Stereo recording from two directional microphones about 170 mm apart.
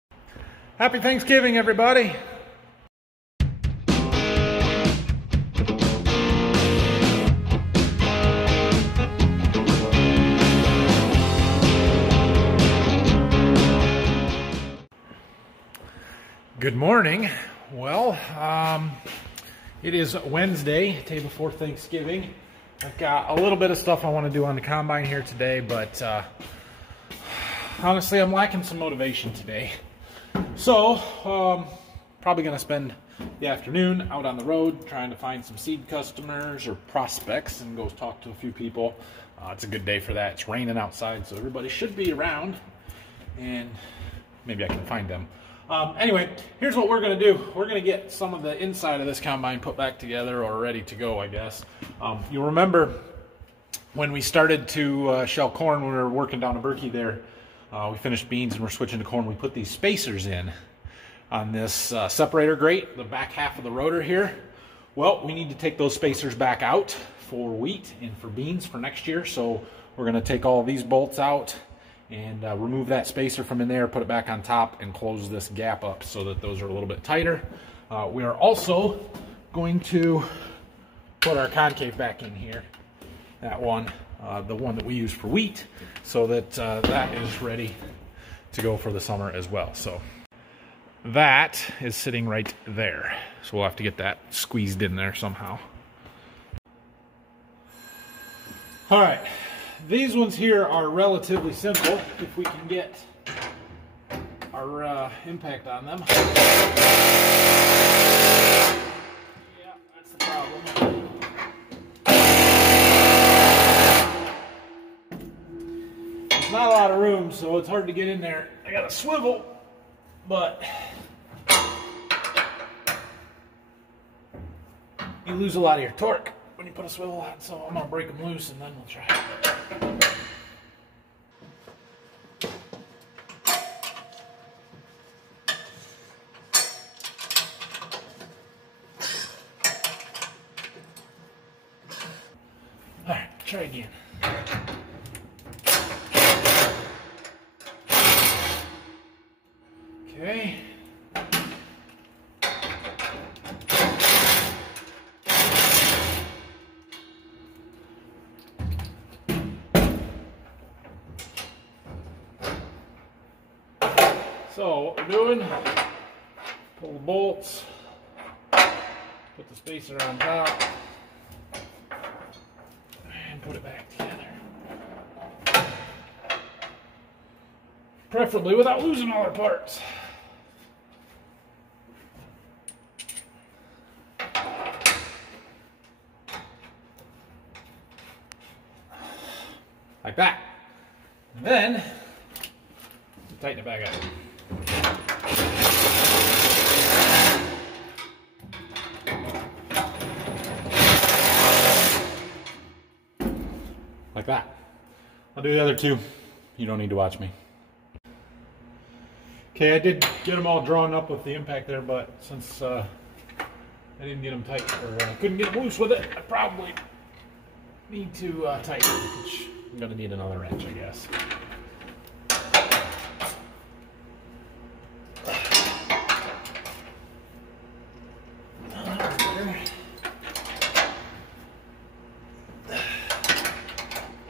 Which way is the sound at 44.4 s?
15° left (ahead or behind).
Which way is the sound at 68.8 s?
5° left (ahead or behind).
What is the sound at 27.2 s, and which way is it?
Speech, 15° left (ahead or behind).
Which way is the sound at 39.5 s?
10° left (ahead or behind).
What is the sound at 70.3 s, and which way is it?
Speech, 10° right (ahead or behind).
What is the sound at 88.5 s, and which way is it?
Speech, 5° left (ahead or behind).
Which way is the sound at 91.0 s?
5° left (ahead or behind).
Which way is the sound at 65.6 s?
5° right (ahead or behind).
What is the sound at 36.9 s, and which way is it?
A man's voice, 15° left (ahead or behind).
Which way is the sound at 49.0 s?
Centre (ahead or behind).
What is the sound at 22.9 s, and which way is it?
Speech, 10° left (ahead or behind).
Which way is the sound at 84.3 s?
5° left (ahead or behind).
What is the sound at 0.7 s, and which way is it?
Speech, 10° left (ahead or behind).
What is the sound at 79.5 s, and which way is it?
Speech, 5° right (ahead or behind).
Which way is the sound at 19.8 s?
20° left (ahead or behind).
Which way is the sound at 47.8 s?
15° left (ahead or behind).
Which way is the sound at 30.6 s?
25° left (ahead or behind).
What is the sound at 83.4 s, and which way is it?
Speech, 10° right (ahead or behind).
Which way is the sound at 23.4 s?
10° left (ahead or behind).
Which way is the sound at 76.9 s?
Centre (ahead or behind).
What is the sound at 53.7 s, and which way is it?
Speech, centre (ahead or behind).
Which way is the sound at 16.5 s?
15° left (ahead or behind).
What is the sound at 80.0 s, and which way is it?
Speech, 20° right (ahead or behind).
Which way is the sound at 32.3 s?
15° left (ahead or behind).